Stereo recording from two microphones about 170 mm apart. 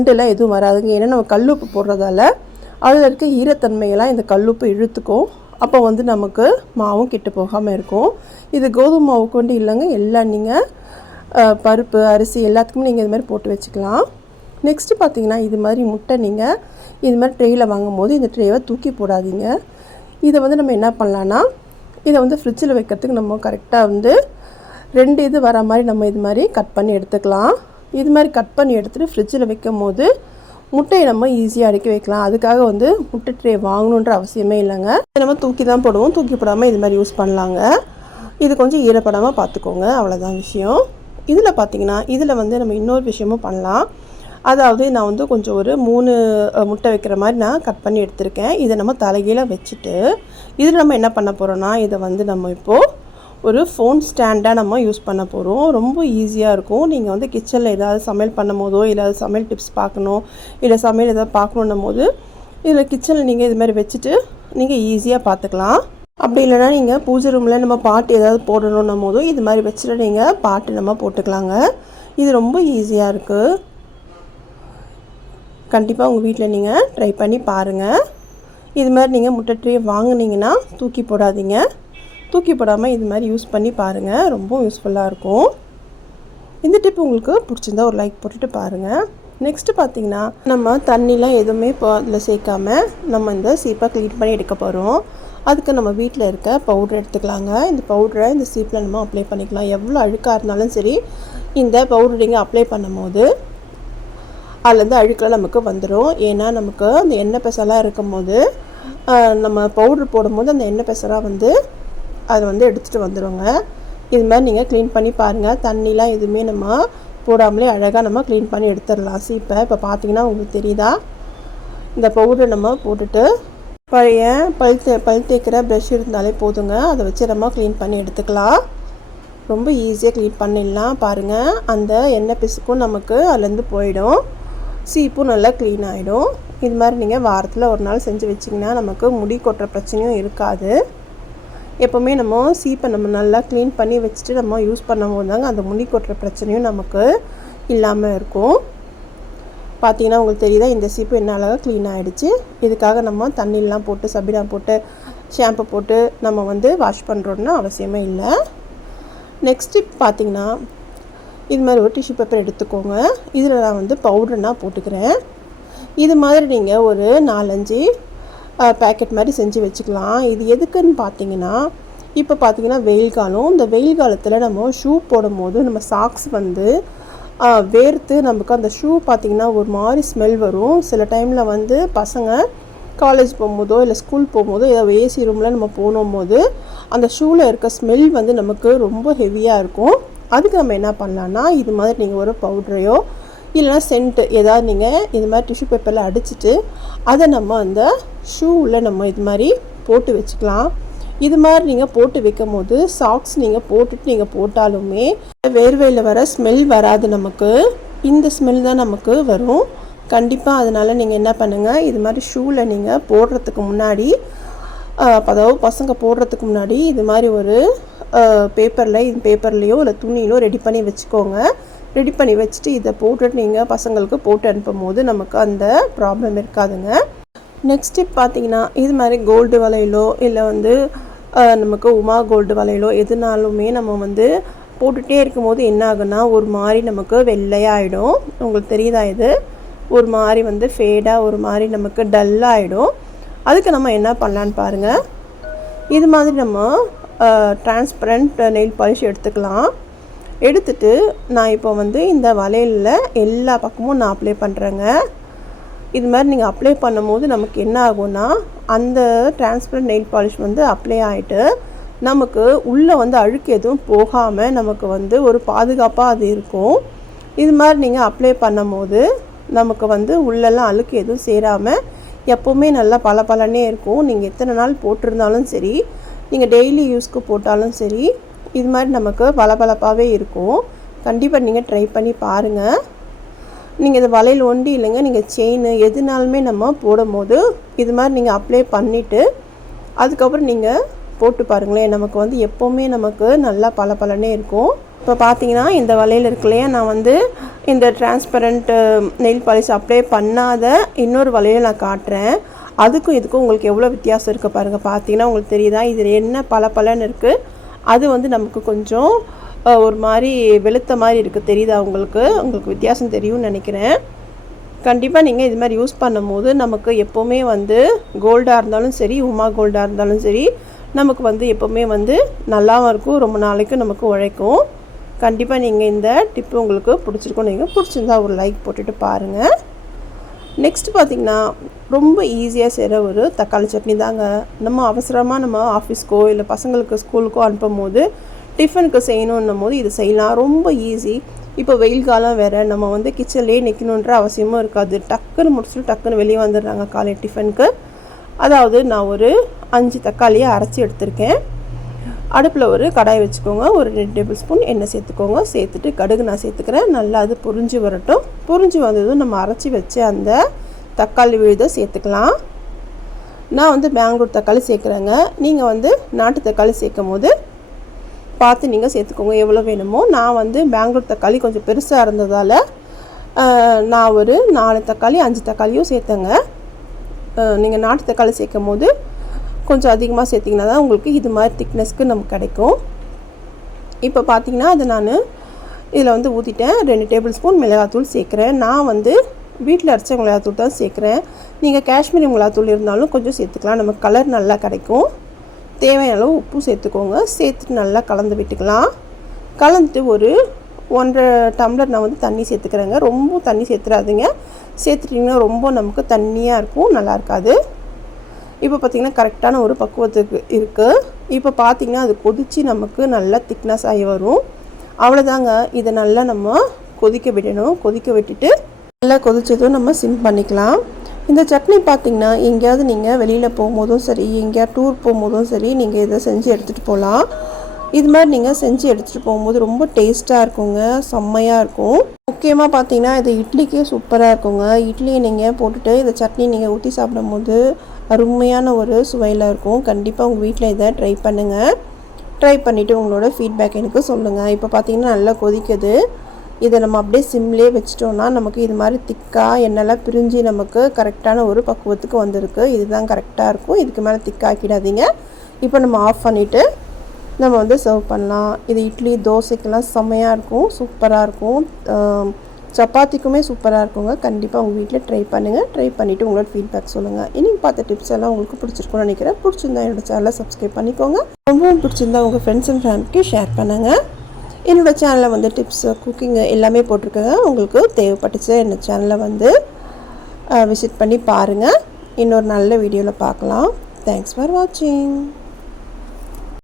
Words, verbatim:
எல்லாம் எதுவும் வராதுங்க. ஏன்னா நம்ம கல்லுப்பு போடுறதால அதில் இருக்க ஈரத்தன்மையெல்லாம் இந்த கல்லுப்பு இழுத்துக்கும். அப்போ வந்து நமக்கு மாவும் கெட்டு போகாமல் இருக்கும். இது கோதுமை மாவு கொண்டு இல்லைங்க, எல்லாம் நீங்கள் பருப்பு அரிசி எல்லாத்துக்குமே நீங்கள் இது மாதிரி போட்டு வச்சுக்கலாம். நெக்ஸ்ட்டு பார்த்திங்கன்னா இது மாதிரி முட்டை நீங்கள் இது மாதிரி ட்ரேயில் வாங்கும் போது இந்த ட்ரேவை தூக்கி போடாதீங்க. இதை வந்து நம்ம என்ன பண்ணலான்னா இதை வந்து ஃப்ரிட்ஜில் வைக்கிறதுக்கு நம்ம கரெக்டாக வந்து ரெண்டு இது வர மாதிரி நம்ம இது மாதிரி கட் பண்ணி எடுத்துக்கலாம். இது மாதிரி கட் பண்ணி எடுத்துகிட்டு ஃப்ரிட்ஜில் வைக்கும் போது முட்டையை நம்ம ஈஸியாக அடுக்கி வைக்கலாம். அதுக்காக வந்து முட்டை ட்ரே வாங்கணுன்ற அவசியமே இல்லைங்க. நம்ம தூக்கி தான் போடுவோம், தூக்கி போடாமல் இது மாதிரி யூஸ் பண்ணலாங்க. இது கொஞ்சம் ஈரப்படாமல் பார்த்துக்கோங்க, அவ்வளோதான் விஷயம். இதில் பார்த்திங்கன்னா இதில் வந்து நம்ம இன்னொரு விஷயமும் பண்ணலாம். அதாவது நான் வந்து கொஞ்சம் ஒரு மூணு முட்டை வைக்கிற மாதிரி நான் கட் பண்ணி எடுத்திருக்கேன். இதை நம்ம தலைகீழ வச்சுட்டு இதில் நம்ம என்ன பண்ண போகிறோன்னா இதை வந்து நம்ம இப்போது ஒரு ஃபோன் ஸ்டாண்டாக நம்ம யூஸ் பண்ண போகிறோம். ரொம்ப ஈஸியாக இருக்கும். நீங்கள் வந்து கிச்சனில் ஏதாவது சமையல் பண்ணும் போதோ இல்லை சமையல் டிப்ஸ் பார்க்கணும் இல்லை சமையல் ஏதாவது பார்க்கணுன்னும் போது இதில் கிச்சனில் நீங்கள் இது மாதிரி வச்சுட்டு நீங்கள் ஈஸியாக பார்த்துக்கலாம். அப்படி இல்லைனா நீங்கள் பூஜை ரூமில் நம்ம பாட்டு ஏதாவது போடணுன்னும் போதும் இது மாதிரி வச்சுட்டு நீங்கள் பாட்டு நம்ம போட்டுக்கலாங்க. இது ரொம்ப ஈஸியாக இருக்குது. கண்டிப்பாக உங்கள் வீட்டில் நீங்கள் ட்ரை பண்ணி பாருங்கள். இது மாதிரி நீங்கள் முட்டை ட்ரே வாங்கினீங்கன்னா தூக்கி போடாதீங்க. தூக்கி போடாமல் இது மாதிரி யூஸ் பண்ணி பாருங்கள், ரொம்ப யூஸ்ஃபுல்லாக இருக்கும். இந்த டிப் உங்களுக்கு பிடிச்சிருந்தா ஒரு லைக் போட்டுட்டு பாருங்கள். நெக்ஸ்ட்டு பார்த்திங்கன்னா நம்ம தண்ணிலாம் எதுவுமே இப்போ அதில் சேர்க்காமல் நம்ம இந்த சீப்பை க்ளீன் பண்ணி எடுக்க போகிறோம். அதுக்கு நம்ம வீட்டில் இருக்க பவுடர் எடுத்துக்கலாங்க. இந்த பவுடரை இந்த சீப்பில் நம்ம அப்ளை பண்ணிக்கலாம். எவ்வளோ அழுக்காக இருந்தாலும் சரி இந்த பவுடர் நீங்கள் அப்ளை பண்ணும் போது அதுலேருந்து அழுக்கெலாம் நமக்கு வந்துடும். ஏன்னா நமக்கு அந்த எண்ணெய் பெசலாக இருக்கும் போது நம்ம பவுடர் போடும்போது அந்த எண்ணெய் பெசலாக வந்து அதை வந்து எடுத்துகிட்டு வந்துடுங்க. இது மாதிரி நீங்கள் க்ளீன் பண்ணி பாருங்கள். தண்ணிலாம் எதுவுமே நம்ம போடாமலே அழகாக நம்ம க்ளீன் பண்ணி எடுத்துடலாம் சீப்பை. இப்போ பார்த்தீங்கன்னா உங்களுக்கு தெரியுதா, இந்த பவுடர் நம்ம போட்டுட்டு பழைய பல் தே பல் தேய்க்கிற ப்ரஷ் இருந்தாலே போதுங்க, அதை வச்சு நம்ம க்ளீன் பண்ணி எடுத்துக்கலாம். ரொம்ப ஈஸியாக க்ளீன் பண்ணிடலாம். பாருங்கள், அந்த எண்ணெய் பிசுக்கும் நமக்கு அதுலேருந்து போயிடும், சீப்பும் நல்லா க்ளீன் ஆகிடும். இது மாதிரி நீங்கள் வாரத்தில் ஒரு நாள் செஞ்சு வச்சிங்கன்னா நமக்கு முடி கொட்டுற பிரச்சனையும் இருக்காது. எப்போவுமே நம்ம சீப்பை நம்ம நல்லா க்ளீன் பண்ணி வச்சுட்டு நம்ம யூஸ் பண்ணும் போது தாங்க அந்த முடி கொட்டுற பிரச்சனையும் நமக்கு இல்லாமல் இருக்கும். பார்த்தீங்கன்னா உங்களுக்கு தெரியுதா, இந்த சீப்பு என்ன அழகாக க்ளீன் ஆகிடுச்சு. இதுக்காக நம்ம தண்ணிலாம் போட்டு சபீனா போட்டு ஷாம்பு போட்டு நம்ம வந்து வாஷ் பண்ணுறோன்னு அவசியமே இல்லை. நெக்ஸ்ட்டு பார்த்திங்கன்னா இது மாதிரி ஒரு டிஷ்யூ பேப்பர் எடுத்துக்கோங்க. இதில் நான் வந்து பவுடர் நான் போட்டுக்கிறேன். இது மாதிரி நீங்கள் ஒரு நாலஞ்சு பேக்கெட் மாதிரி செஞ்சு வச்சுக்கலாம். இது எதுக்குன்னு பார்த்தீங்கன்னா இப்போ பார்த்தீங்கன்னா வெயில் காலம். இந்த வெயில் காலத்தில் நம்ம ஷூ போடும்போது நம்ம சாக்ஸ் வந்து வேர்த்து நமக்கு அந்த ஷூ பார்த்திங்கன்னா ஒரு மாதிரி ஸ்மெல் வரும். சில டைமில் வந்து பசங்க காலேஜ் போகும்போதோ இல்லை ஸ்கூல் போகும்போதோ ஏதோ ஏசி ரூமில் நம்ம போகும் போது அந்த ஷூவில் இருக்க ஸ்மெல் வந்து நமக்கு ரொம்ப ஹெவியாக இருக்கும். அதுக்கு நம்ம என்ன பண்ணலான்னா இது மாதிரி நீங்கள் ஒரு பவுடரையோ இல்லைனா சென்ட்டு ஏதாவது நீங்கள் இது மாதிரி டிஷ்யூ பேப்பரில் அடிச்சுட்டு அதை நம்ம அந்த ஷூவில் நம்ம இது மாதிரி போட்டு வச்சுக்கலாம். இது மாதிரி நீங்கள் போட்டு வைக்கும் போது சாக்ஸ் நீங்கள் போட்டுட்டு நீங்கள் போட்டாலுமே வேர்வையில் வர ஸ்மெல் வராது, நமக்கு இந்த ஸ்மெல் தான் நமக்கு வரும் கண்டிப்பாக. அதனால் நீங்கள் என்ன பண்ணுங்கள், இது மாதிரி ஷூவில் நீங்கள் போடுறதுக்கு முன்னாடி அதாவது பசங்க போடுறதுக்கு முன்னாடி இது மாதிரி ஒரு பேப்பரில் இது பேப்பர்லேயோ இல்லை துணியிலோ ரெடி பண்ணி வச்சுக்கோங்க. ரெடி பண்ணி வச்சுட்டு இதை போட்டுட்டு நீங்கள் பசங்களுக்கு போட்டு அனுப்பும் போது நமக்கு அந்த ப்ராப்ளம் இருக்காதுங்க. நெக்ஸ்ட் டிப் பார்த்தீங்கன்னா இது மாதிரி கோல்டு வளையலோ இல்லை வந்து நமக்கு உமா கோல்டு வளையலோ எதுனாலுமே நம்ம வந்து போட்டுகிட்டே இருக்கும் போது என்ன ஆகுன்னா ஒரு மாதிரி நமக்கு வெள்ளையாகிடும். உங்களுக்கு தெரியுதா, இது ஒரு மாதிரி வந்து ஃபேடாக ஒரு மாதிரி நமக்கு டல்லாகிடும். அதுக்கு நம்ம என்ன பண்ணலான்னு பாருங்கள். இது மாதிரி நம்ம டிரான்ஸ்பரண்ட் நெயில் பாலிஷ் எடுத்துக்கலாம். எடுத்துட்டு நான் இப்போ வந்து இந்த வளையலில் எல்லா பக்கமும் நான் அப்ளை பண்ணுறேங்க. இது மாதிரி நீங்கள் அப்ளை பண்ணும்போது நமக்கு என்ன ஆகும்னா அந்த டிரான்ஸ்பரண்ட் நெயில் பாலிஷ் வந்து அப்ளை ஆகிட்டு நமக்கு உள்ளே வந்து அழுக்கு எதுவும் போகாமல் நமக்கு வந்து ஒரு பாதுகாப்பாக அது இருக்கும். இது மாதிரி நீங்கள் அப்ளை பண்ணும்போது நமக்கு வந்து உள்ளெல்லாம் அழுக்கு எதுவும் சேராமல் எப்போவுமே நல்லா பல பலனே இருக்கும். நீங்கள் எத்தனை நாள் போட்டிருந்தாலும் சரி, நீங்கள் டெய்லி யூஸ்க்கு போட்டாலும் சரி, இது மாதிரி நமக்கு பளபளப்பாகவே இருக்கும். கண்டிப்பாக நீங்கள் ட்ரை பண்ணி பாருங்கள். நீங்கள் இது வளையல் ஒண்டி இல்லைங்க, நீங்கள் செயின் எதுனாலுமே நம்ம போடும்போது இது மாதிரி நீங்கள் அப்ளை பண்ணிவிட்டு அதுக்கப்புறம் நீங்கள் போட்டு பாருங்களேன். நமக்கு வந்து எப்போவுமே நமக்கு நல்லா பல பலனே இருக்கும். இப்போ பார்த்தீங்கன்னா இந்த வளையல் இருக்கு இல்லையா, நான் வந்து இந்த டிரான்ஸ்பரண்ட் நெயில் பாலிஷ் அப்ளை பண்ணாத இன்னொரு வளையல் நான் காட்டுறேன். அதுக்கும் இதுக்கும் உங்களுக்கு எவ்வளோ வித்தியாசம் இருக்குது பாருங்கள். பார்த்தீங்கன்னா உங்களுக்கு தெரியுதா, இது என்ன பல பலன்னு இருக்குது, அது வந்து நமக்கு கொஞ்சம் ஒரு மாதிரி வெளுத்த மாதிரி இருக்குது. தெரியுதா உங்களுக்கு? உங்களுக்கு வித்தியாசம் தெரியும்னு நினைக்கிறேன். கண்டிப்பாக நீங்கள் இது மாதிரி யூஸ் பண்ணும்போது நமக்கு எப்போவுமே வந்து கோல்டாக இருந்தாலும் சரி, உமா கோல்டாக இருந்தாலும் சரி, நமக்கு வந்து எப்போவுமே வந்து நல்லாவும் இருக்கும், ரொம்ப நாளைக்கு நமக்கு உழைக்கும். கண்டிப்பாக நீங்கள் இந்த டிப்பு உங்களுக்கு பிடிச்சிருக்கோம். நீங்கள் பிடிச்சிருந்தா ஒரு லைக் போட்டுட்டு பாருங்கள். நெக்ஸ்ட் பார்த்திங்கன்னா ரொம்ப ஈஸியாக செய்கிற ஒரு தக்காளி சட்னி தாங்க. நம்ம அவசரமாக நம்ம ஆஃபீஸ்க்கோ இல்லை பசங்களுக்கு ஸ்கூலுக்கோ அனுப்பும் போது டிஃபனுக்கு செய்யணுன்னும் போது இது செய்யலாம். ரொம்ப ஈஸி. இப்போ வெயில் காலம் வேறு, நம்ம வந்து கிச்சன்லேயே நிற்கணுன்ற அவசியமும் இருக்காது. டக்குன்னு முடிச்சுட்டு டக்குன்னு வெளியே வந்துடுறாங்க காலை டிஃபனுக்கு. அதாவது நான் ஒரு அஞ்சு தக்காளியை அரைச்சி எடுத்திருக்கேன். அடுப்பில் ஒரு கடாய் வச்சுக்கோங்க. ஒரு ரெண்டு டேபிள் ஸ்பூன் எண்ணெய் சேர்த்துக்கோங்க. சேர்த்துட்டு கடுகு நான் சேர்த்துக்கிறேன். நல்லா அது பொரிஞ்சு வரட்டும். பொரிஞ்சு வந்ததும் நம்ம அரைச்சி வச்ச அந்த தக்காளி விழுதை சேர்த்துக்கலாம். நான் வந்து பெங்களூர் தக்காளி சேர்க்குறேங்க. நீங்கள் வந்து நாட்டு தக்காளி சேர்க்கும் போது பார்த்து நீங்கள் சேர்த்துக்கோங்க எவ்வளோ வேணுமோ. நான் வந்து பெங்களூர் தக்காளி கொஞ்சம் பெருசாக இருந்ததால் நான் ஒரு நாலு தக்காளி அஞ்சு தக்காளியும் சேர்த்தேங்க. நீங்கள் நாட்டு தக்காளி சேர்க்கும் போது கொஞ்சம் அதிகமாக சேர்த்திங்கன்னா தான் உங்களுக்கு இது மாதிரி திக்னஸ்க்கு நமக்கு கிடைக்கும். இப்போ பார்த்திங்கன்னா அது நான் இதில் வந்து ஊற்றிட்டேன். ரெண்டு டேபிள் ஸ்பூன் மிளகாத்தூள் சேர்க்குறேன். நான் வந்து வீட்டில் அரைச்ச மிளகாத்தூள் தான் சேர்க்குறேன். நீங்கள் காஷ்மீரி மிளகாத்தூள் இருந்தாலும் கொஞ்சம் சேர்த்துக்கலாம், நமக்கு கலர் நல்லா கிடைக்கும். தேவையான அளவு உப்பு சேர்த்துக்கோங்க. சேர்த்துட்டு நல்லா கலந்து விட்டுக்கலாம். கலந்துட்டு ஒரு ஒன்றரை டம்ளர் நான் வந்து தண்ணி சேர்த்துக்கிறேங்க. ரொம்ப தண்ணி சேர்த்துறாதீங்க. சேர்த்துட்டிங்கன்னா ரொம்ப நமக்கு தண்ணியாக இருக்கும், நல்லா இருக்காது. இப்போ பார்த்திங்கன்னா கரெக்டான ஒரு பக்குவத்துக்கு இருக்குது. இப்போ பார்த்திங்கன்னா அது கொதித்து நமக்கு நல்லா திக்னஸ் ஆகி வரும். அவ்வளோதாங்க. இதை நல்லா நம்ம கொதிக்க விடணும். கொதிக்க விட்டுட்டு நல்லா கொதிச்சதும் நம்ம சிம் பண்ணிக்கலாம். இந்த சட்னி பார்த்திங்கன்னா எங்கேயாவது நீங்கள் வெளியில் போகும்போதும் சரி, எங்கேயாவது டூர் போகும்போதும் சரி, நீங்கள் இதை செஞ்சு எடுத்துகிட்டு போகலாம். இது மாதிரி நீங்கள் செஞ்சு எடுத்துகிட்டு போகும்போது ரொம்ப டேஸ்ட்டாக இருக்குங்க, செம்மையாக இருக்கும். முக்கியமாக பார்த்தீங்கன்னா இது இட்லிக்கே சூப்பராக இருக்குங்க. இட்லியை நீங்கள் போட்டுட்டு இந்த சட்னி நீங்கள் ஊற்றி சாப்பிடும்போது அருமையான ஒரு சுவையில் இருக்கும். கண்டிப்பாக உங்கள் வீட்டில் இதை ட்ரை பண்ணுங்கள். ட்ரை பண்ணிவிட்டு உங்களோட ஃபீட்பேக் எனக்கு சொல்லுங்கள். இப்போ பார்த்திங்கன்னா நல்லா கொதிக்குது. இதை நம்ம அப்படியே சிம்லேயே வச்சிட்டோம்னா நமக்கு இது மாதிரி திக்காக எண்ணெய்லாம் பிரிஞ்சு நமக்கு கரெக்டான ஒரு பக்குவத்துக்கு வந்திருக்கு. இதுதான் கரெக்டாக இருக்கும். இதுக்கு மேலே திக்காக்கிடாதீங்க. இப்போ நம்ம ஆஃப் பண்ணிவிட்டு நம்ம வந்து சர்வ் பண்ணலாம். இது இட்லி தோசைக்கெல்லாம் செம்மையாக இருக்கும், சூப்பராக இருக்கும். சப்பாத்திக்குமே சூப்பராக இருக்குங்க. கண்டிப்பாக உங்கள் வீட்டில் ட்ரை பண்ணுங்கள். ட்ரை பண்ணிவிட்டு உங்களோட ஃபீட்பேக் சொல்லுங்கள். இன்றைக்கி பார்த்த டிப்ஸ் எல்லாம் உங்களுக்கு பிடிச்சிருக்குன்னு நினைக்கிறேன். பிடிச்சிருந்தா என்னோட சேனலை சப்ஸ்கிரைப் பண்ணிக்கோங்க. ரொம்பவும் பிடிச்சிருந்தா உங்கள் ஃப்ரெண்ட்ஸ் அண்ட் ஃபேமிலிக்கு ஷேர் பண்ணுங்கள். என்னோடய சேனலில் வந்து டிப்ஸு குக்கிங்கு எல்லாமே போட்டிருக்கேங்க. உங்களுக்கு தேவைப்பட்டுச்சு என்னோடய சேனலை வந்து விசிட் பண்ணி பாருங்கள். இன்னொரு நல்ல வீடியோவில் பார்க்கலாம். தேங்க்ஸ் ஃபார் வாட்சிங்.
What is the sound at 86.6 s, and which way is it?
A woman's voice, 15° left (ahead or behind).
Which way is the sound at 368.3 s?
15° left (ahead or behind).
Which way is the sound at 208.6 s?
30° left (ahead or behind).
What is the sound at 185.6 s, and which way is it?
A woman's voice, 15° left (ahead or behind).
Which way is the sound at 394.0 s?
15° left (ahead or behind).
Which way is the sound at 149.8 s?
25° left (ahead or behind).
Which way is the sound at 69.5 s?
15° left (ahead or behind).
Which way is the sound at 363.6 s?
20° left (ahead or behind).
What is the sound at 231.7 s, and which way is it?
Speech, 15° left (ahead or behind).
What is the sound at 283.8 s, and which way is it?
A woman's voice, 15° left (ahead or behind).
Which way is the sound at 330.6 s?
15° left (ahead or behind).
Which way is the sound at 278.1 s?
20° left (ahead or behind).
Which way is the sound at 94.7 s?
5° right (ahead or behind).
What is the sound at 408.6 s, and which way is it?
A woman's voice, 20° left (ahead or behind).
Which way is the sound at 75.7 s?
15° left (ahead or behind).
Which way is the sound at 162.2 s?
20° left (ahead or behind).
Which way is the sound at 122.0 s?
20° left (ahead or behind).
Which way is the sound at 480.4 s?
20° left (ahead or behind).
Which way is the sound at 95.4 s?
20° left (ahead or behind).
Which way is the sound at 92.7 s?
15° left (ahead or behind).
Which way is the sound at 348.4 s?
10° left (ahead or behind).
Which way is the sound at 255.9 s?
15° left (ahead or behind).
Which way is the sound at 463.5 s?
20° left (ahead or behind).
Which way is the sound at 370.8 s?
15° left (ahead or behind).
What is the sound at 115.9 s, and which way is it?
A woman's voice, 25° left (ahead or behind).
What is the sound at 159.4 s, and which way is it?
A woman's voice, 20° left (ahead or behind).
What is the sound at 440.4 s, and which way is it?
A woman's voice, 30° left (ahead or behind).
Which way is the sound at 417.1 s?
15° left (ahead or behind).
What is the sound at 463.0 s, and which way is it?
A woman's voice, 20° left (ahead or behind).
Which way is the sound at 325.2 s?
10° left (ahead or behind).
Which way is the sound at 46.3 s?
10° left (ahead or behind).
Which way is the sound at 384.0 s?
15° left (ahead or behind).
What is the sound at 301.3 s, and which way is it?
A woman's voice, 15° left (ahead or behind).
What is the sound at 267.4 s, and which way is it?
A woman's voice, 15° left (ahead or behind).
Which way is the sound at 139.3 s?
15° left (ahead or behind).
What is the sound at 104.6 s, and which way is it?
A woman's voice, 20° left (ahead or behind).